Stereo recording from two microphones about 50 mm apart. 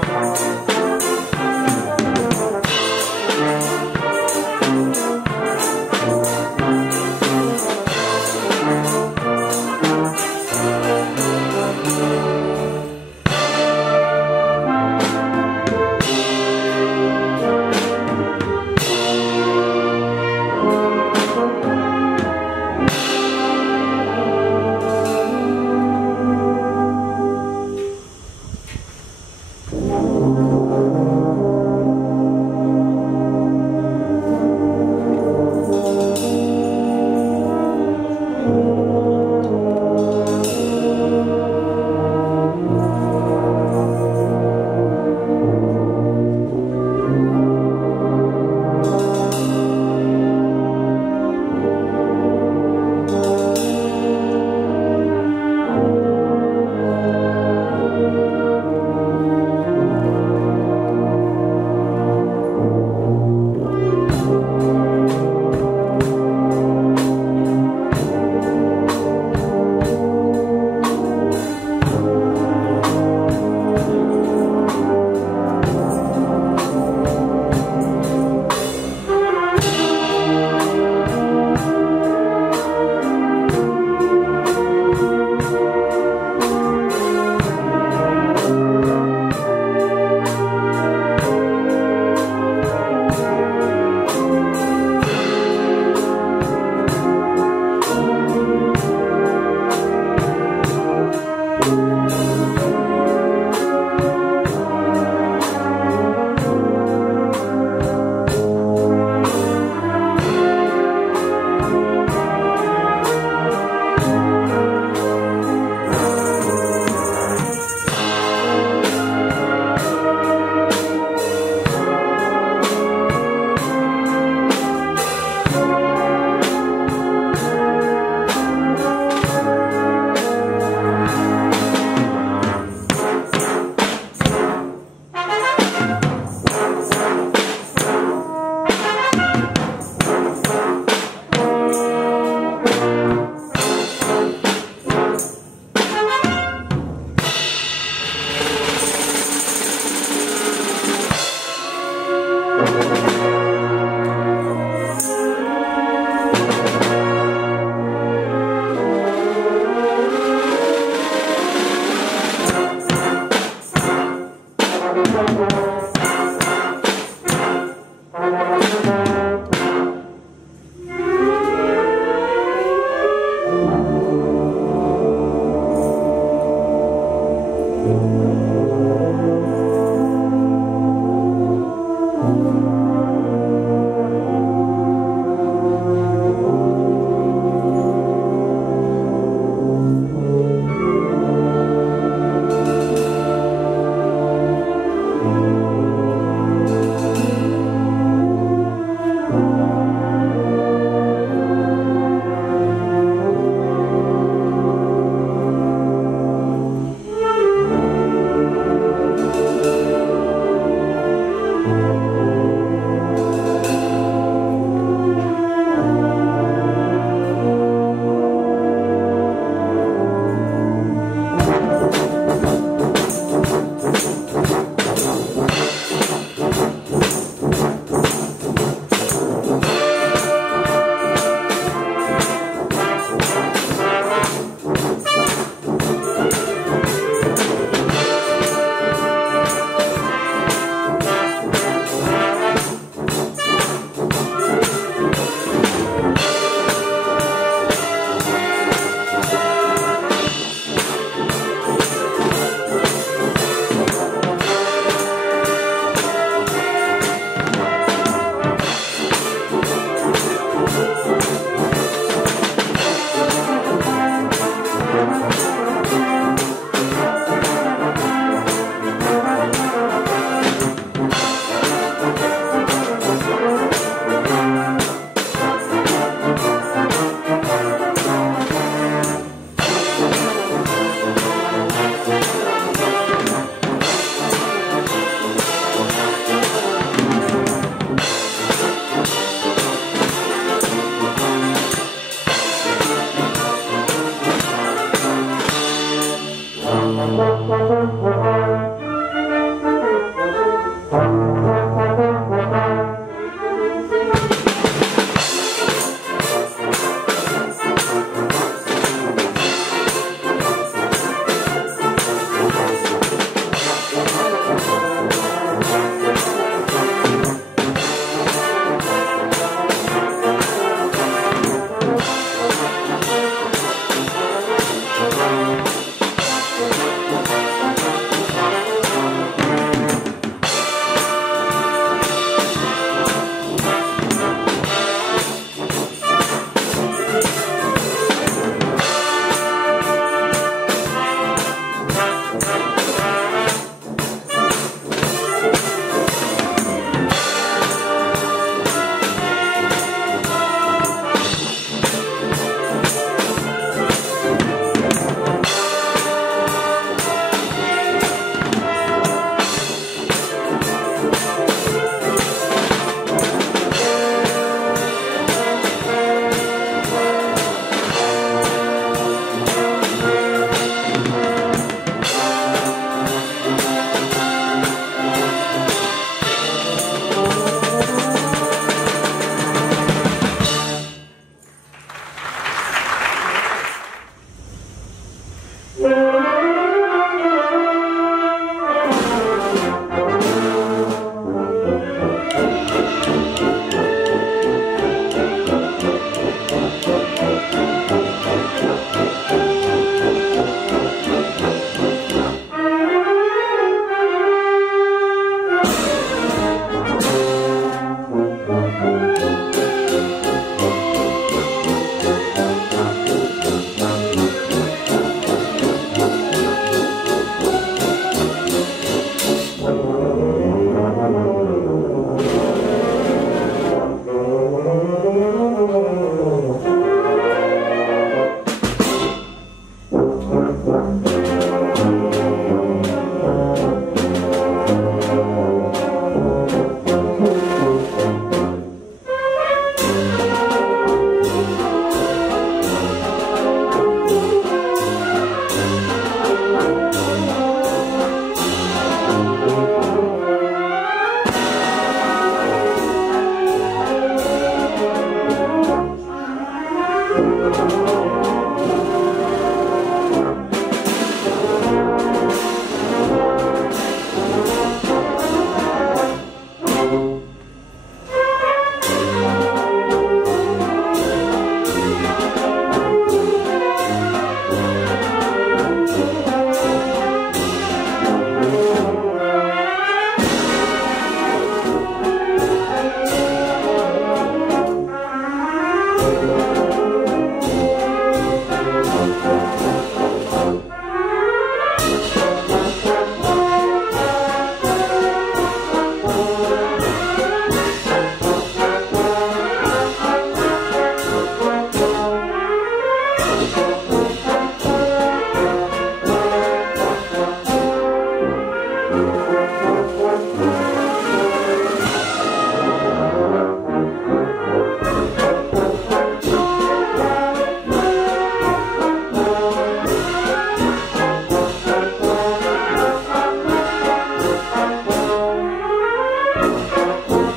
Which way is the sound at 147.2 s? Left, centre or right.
Left.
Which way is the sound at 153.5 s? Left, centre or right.
Right.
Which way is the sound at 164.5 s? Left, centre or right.
Centre.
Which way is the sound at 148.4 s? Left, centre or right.
Centre.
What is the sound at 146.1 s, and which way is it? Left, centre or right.
Music, centre.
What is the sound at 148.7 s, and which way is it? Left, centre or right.
Music, centre.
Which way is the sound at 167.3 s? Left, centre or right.
Centre.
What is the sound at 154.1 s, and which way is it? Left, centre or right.
Music, centre.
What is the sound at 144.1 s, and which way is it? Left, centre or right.
Music, centre.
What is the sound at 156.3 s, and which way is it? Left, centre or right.
Music, centre.